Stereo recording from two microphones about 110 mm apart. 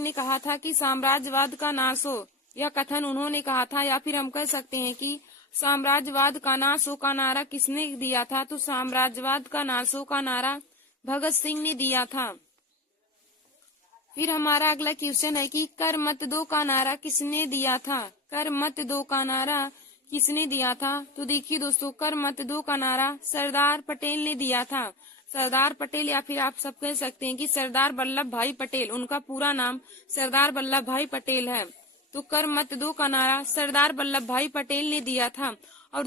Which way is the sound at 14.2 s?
25° left (ahead or behind).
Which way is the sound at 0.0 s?
25° left (ahead or behind).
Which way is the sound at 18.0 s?
25° left (ahead or behind).